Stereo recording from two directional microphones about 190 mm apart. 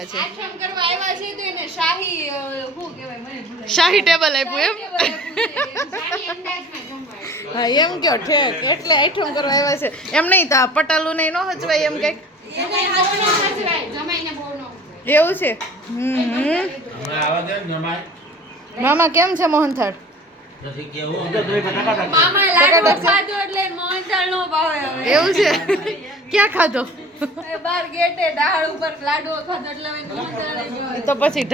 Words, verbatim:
આશ્રમ કરવા આવ્યા છે તો એને શાહી શું કહેવાય મને ભૂલાય શાહી ટેબલ આપ્યું એમ શાહી અંદાજમાં જમવાય હા એમ કયો ઠેક એટલે આશ્રમ કરવા આવ્યા છે એમ નહીં તો પટાલું નહીં નો હચવાય એમ કઈક એને હાથ નો હચવાય જમાઈને બહુ નો એવું છે હમ હમ આવા દે જમાય મામા કેમ છે મોહનથાળ નથી કેવું મામા લાડુ ખાધો એટલે મોહનથાળ નો ભાવે હવે એવું છે ક્યાં ખાધો બાર ગેટે ડાળ ઉપર લાડુ ખાધો એટલે મોહનથાળ તો પછી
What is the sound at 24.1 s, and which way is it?
A woman's voice, centre (ahead or behind).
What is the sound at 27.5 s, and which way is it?
A woman's voice, 5° left (ahead or behind).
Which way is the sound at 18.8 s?
10° right (ahead or behind).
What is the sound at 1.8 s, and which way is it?
Speech, 10° left (ahead or behind).